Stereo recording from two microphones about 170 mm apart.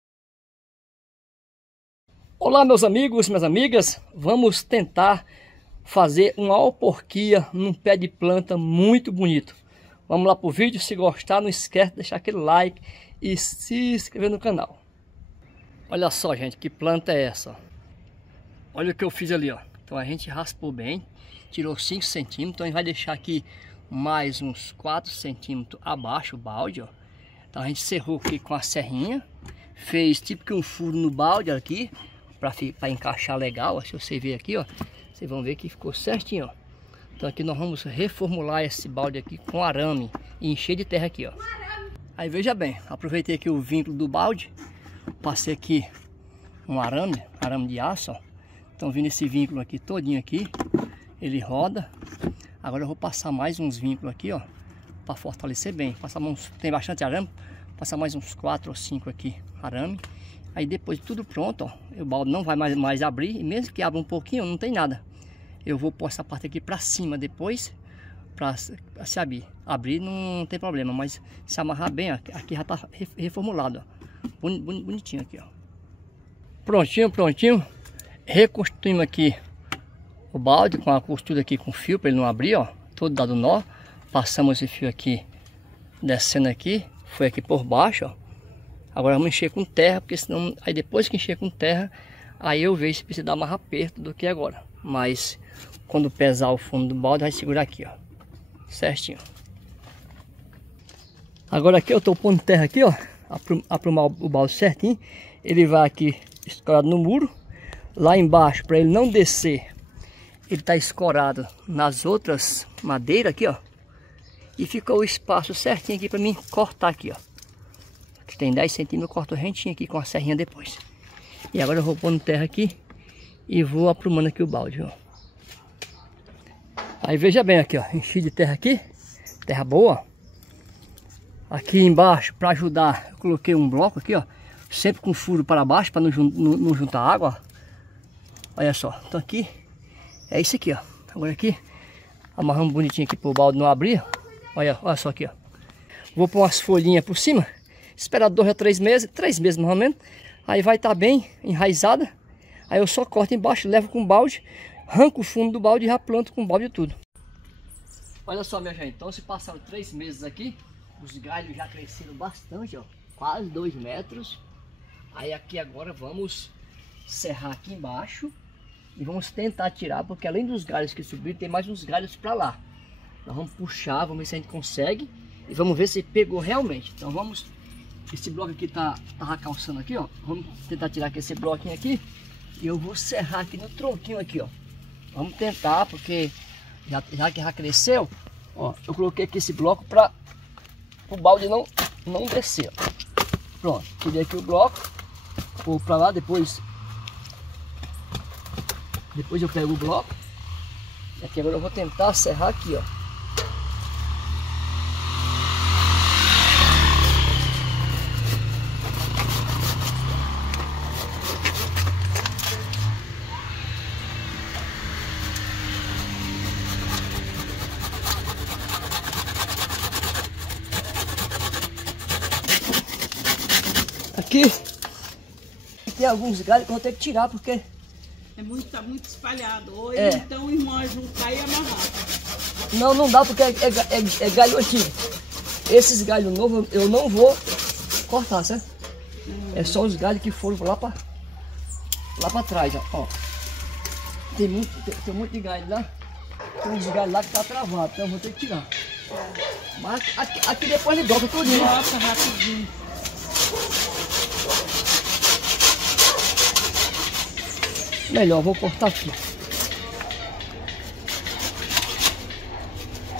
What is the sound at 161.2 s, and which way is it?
Speech, 15° right (ahead or behind).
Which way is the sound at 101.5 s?
5° right (ahead or behind).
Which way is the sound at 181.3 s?
10° right (ahead or behind).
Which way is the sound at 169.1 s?
15° right (ahead or behind).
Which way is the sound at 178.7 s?
Centre (ahead or behind).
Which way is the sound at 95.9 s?
15° right (ahead or behind).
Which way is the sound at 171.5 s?
5° left (ahead or behind).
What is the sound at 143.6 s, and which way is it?
Speech, 10° right (ahead or behind).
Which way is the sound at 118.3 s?
5° left (ahead or behind).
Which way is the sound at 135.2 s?
5° right (ahead or behind).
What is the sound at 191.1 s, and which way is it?
Speech, 5° left (ahead or behind).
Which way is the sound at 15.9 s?
5° right (ahead or behind).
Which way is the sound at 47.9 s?
10° left (ahead or behind).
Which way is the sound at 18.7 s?
5° left (ahead or behind).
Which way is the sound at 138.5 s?
Centre (ahead or behind).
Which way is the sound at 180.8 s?
5° left (ahead or behind).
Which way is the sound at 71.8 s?
5° left (ahead or behind).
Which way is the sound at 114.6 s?
Centre (ahead or behind).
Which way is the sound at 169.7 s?
5° right (ahead or behind).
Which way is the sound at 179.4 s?
15° right (ahead or behind).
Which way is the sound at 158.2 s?
20° right (ahead or behind).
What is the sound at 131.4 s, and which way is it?
Speech, 15° right (ahead or behind).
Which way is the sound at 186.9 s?
35° left (ahead or behind).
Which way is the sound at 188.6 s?
20° left (ahead or behind).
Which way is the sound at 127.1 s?
5° right (ahead or behind).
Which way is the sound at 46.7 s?
5° left (ahead or behind).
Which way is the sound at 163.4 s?
5° left (ahead or behind).